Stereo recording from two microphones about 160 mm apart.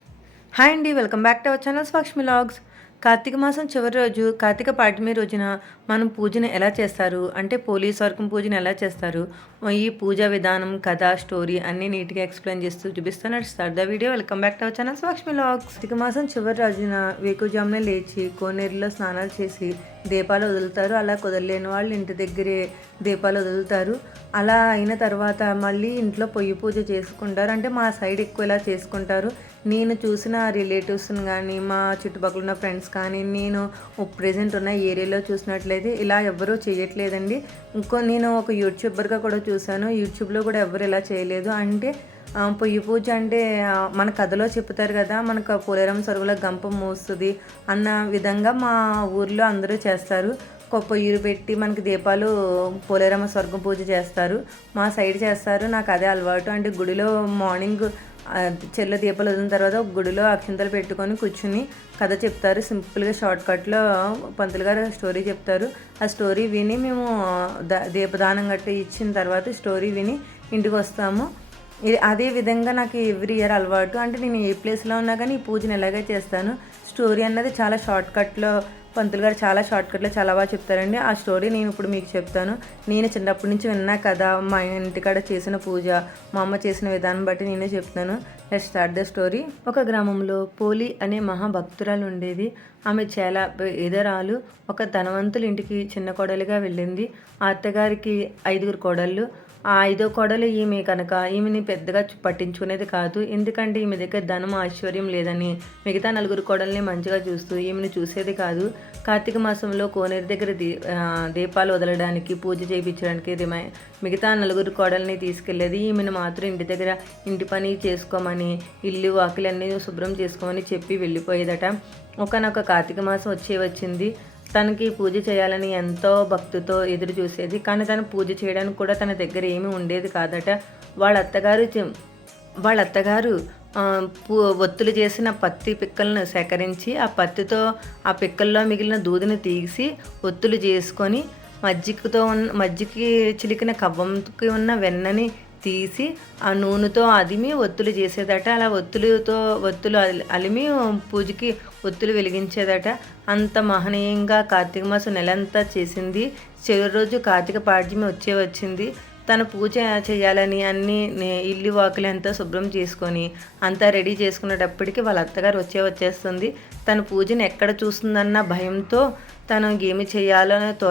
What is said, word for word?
Hi అండి, welcome back to our channel స్వాక్షమి vlogs. Karthika మాసం చివరి రోజు కార్తీక పాడ్యమి రోజున మనం పూజను ఎలా చేస్తారు అంటే పోలీస్ వర్గం పూజను ఎలా చేస్తారు, ఈ పూజా విధానం, కథ, స్టోరీ అన్నీ నీట్గా ఎక్స్ప్లెయిన్ చేస్తూ చూపిస్తాను. Start the video. Welcome back to our channel స్వాక్షమి vlogs. Karthika మాసం చివరి రోజున వేకువజామునే లేచి కోనేరులో స్నానాలు చేసి దీపాలు వదులుతారు. అలా కుదరలేని వాళ్ళు ఇంటి దగ్గరే దీపాలు వదులుతారు. అలా అయిన తర్వాత మళ్ళీ ఇంట్లో పొయ్యి పూజ చేసుకుంటారు. అంటే మా సైడ్ ఎక్కువ ఇలా చేసుకుంటారు. నేను చూసిన రిలేటివ్స్ని కానీ మా చుట్టుపక్కల ఉన్న ఫ్రెండ్స్ కానీ నేను ప్రెజెంట్ ఉన్న ఏరియాలో చూసినట్లయితే ఇలా ఎవరూ చేయట్లేదండి. ఇంకో నేను ఒక యూట్యూబర్గా కూడా చూశాను, యూట్యూబ్లో కూడా ఎవరు ఇలా చేయలేదు. అంటే పొయ్యి పూజ అంటే మన కథలో చెప్తారు కదా, మనకు పోలేరం సరుగుల గంప మోస్తుంది అన్న విధంగా మా ఊర్లో అందరూ చేస్తారు. పొయ్యిలు పెట్టి మనకి దీపాలు పోలేరమ్మ స్వర్గం పూజ చేస్తారు. మా సైడ్ చేస్తారు, నాకు అదే అలవాటు. అంటే గుడిలో మార్నింగ్ చెల్ల దీపాలు వదిలిన తర్వాత గుడిలో అక్షింతలు పెట్టుకొని కూర్చుని కథ చెప్తారు. సింపుల్గా షార్ట్కట్లో పంతులు గారు స్టోరీ చెప్తారు. ఆ స్టోరీ విని మేము ద దీపదానం గట్రా ఇచ్చిన తర్వాత స్టోరీ విని ఇంటికి వస్తాము. అదే విధంగా నాకు ఎవ్రీ ఇయర్ అలవాటు. అంటే నేను ఏ ప్లేస్లో ఉన్నా కానీ ఈ పూజను ఎలాగే చేస్తాను. స్టోరీ అన్నది చాలా షార్ట్కట్లో పంతులు గారు చాలా షార్ట్కట్లో చాలా బాగా చెప్తారండి. ఆ స్టోరీ నేను ఇప్పుడు మీకు చెప్తాను. నేను చిన్నప్పటి నుంచి విన్నా కదా, మా ఇంటికాడ చేసిన పూజ, మా అమ్మ చేసిన విధానం బట్టి నేనే చెప్తాను. Let's start the story. ఒక గ్రామంలో పోలి అనే మహాభక్తురాలు ఉండేది. ఆమె చాలా ఎదరాలు. ఒక ధనవంతుల ఇంటికి చిన్న కోడలిగా వెళ్ళింది. ఆ అత్తగారికి ఐదుగురు కోడళ్ళు. ఆ ఐదో కోడలు ఈమె కనుక ఈమెని పెద్దగా పట్టించుకునేది కాదు. ఎందుకంటే ఈమె దగ్గర ధనం, ఐశ్వర్యం లేదని మిగతా నలుగురు కోడల్ని మంచిగా చూస్తూ ఈమెను చూసేది కాదు. కార్తీక మాసంలో కోనేరు దగ్గర దీ దీపాలు వదలడానికి, పూజ చేయించడానికి రిమై మిగతా నలుగురు కోడల్ని తీసుకెళ్లేది. ఈమెను మాత్రం ఇంటి దగ్గర ఇంటి పని చేసుకోమని, ఇల్లు వాకిలి అన్నీ శుభ్రం చేసుకోమని చెప్పి వెళ్ళిపోయేదట. ఒకనొక కార్తీక మాసం వచ్చే వచ్చింది. తనకి పూజ చేయాలని ఎంతో భక్తితో ఎదురు చూసేది. కానీ తను పూజ చేయడానికి కూడా తన దగ్గర ఏమీ ఉండేది కాదట. వాళ్ళ అత్తగారు వాళ్ళ అత్తగారు పూ ఒత్తులు చేసిన పత్తి పిక్కలను సేకరించి ఆ పత్తితో ఆ పిక్కల్లో మిగిలిన దూదిని తీసి ఒత్తులు చేసుకొని మజ్జిగతో ఉన్న మజ్జిగకి చిలికిన కవ్వంకి ఉన్న వెన్నని తీసి ఆ నూనెతో అదిమి ఒత్తులు చేసేదట. అలా ఒత్తులతో ఒత్తులు అలిమి పూజకి ఒత్తులు వెలిగించేదట. అంత మహనీయంగా కార్తీక మాసం నెలంతా చేసింది. చివరి రోజు కార్తీక పాడ్యమి వచ్చే వచ్చింది. తన పూజ చేయాలని అన్ని ఇల్లు వాకిలి అంతా శుభ్రం చేసుకొని అంతా రెడీ చేసుకునేటప్పటికి వాళ్ళ అత్తగారు వచ్చే వచ్చేస్తుంది. తన పూజను ఎక్కడ చూస్తుందన్న భయంతో తను ఏమి చేయాలో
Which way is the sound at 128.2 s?
10° left (ahead or behind).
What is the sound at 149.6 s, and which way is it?
Speech, 10° left (ahead or behind).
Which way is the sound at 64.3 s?
15° left (ahead or behind).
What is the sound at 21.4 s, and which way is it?
A woman's voice, 15° left (ahead or behind).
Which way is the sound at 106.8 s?
10° left (ahead or behind).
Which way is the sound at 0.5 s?
10° left (ahead or behind).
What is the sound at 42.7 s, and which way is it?
A woman's voice, 20° left (ahead or behind).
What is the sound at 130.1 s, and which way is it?
Speech, 15° left (ahead or behind).